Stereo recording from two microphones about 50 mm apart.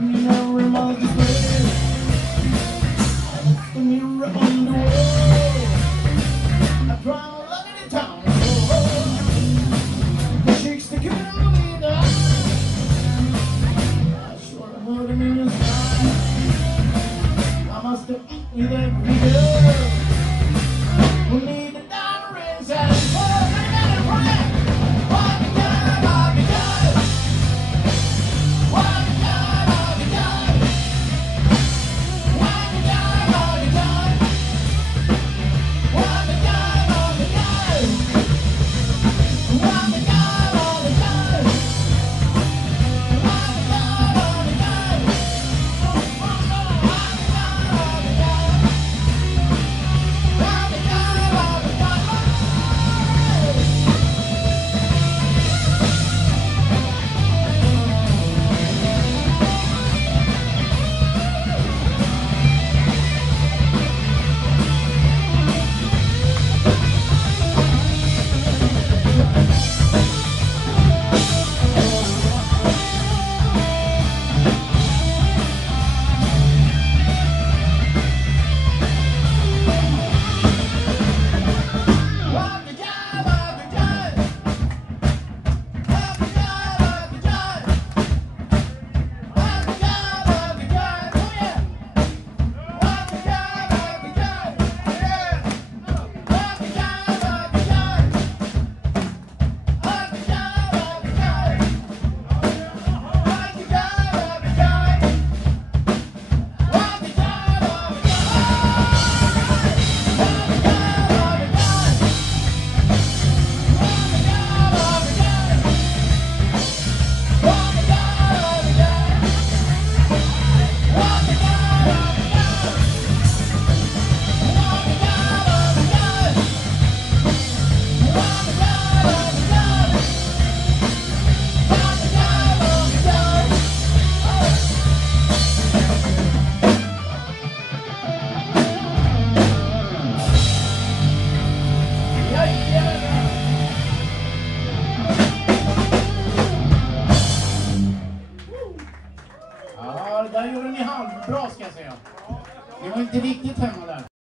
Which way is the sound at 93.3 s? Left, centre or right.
Centre.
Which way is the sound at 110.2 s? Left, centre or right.
Centre.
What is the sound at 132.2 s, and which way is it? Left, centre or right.
Music, centre.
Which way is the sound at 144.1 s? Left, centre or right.
Left.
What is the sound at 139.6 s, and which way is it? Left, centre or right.
Music, centre.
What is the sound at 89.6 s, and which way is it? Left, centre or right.
Music, left.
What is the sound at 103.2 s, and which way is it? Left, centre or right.
Music, centre.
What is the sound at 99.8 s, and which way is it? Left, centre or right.
Music, centre.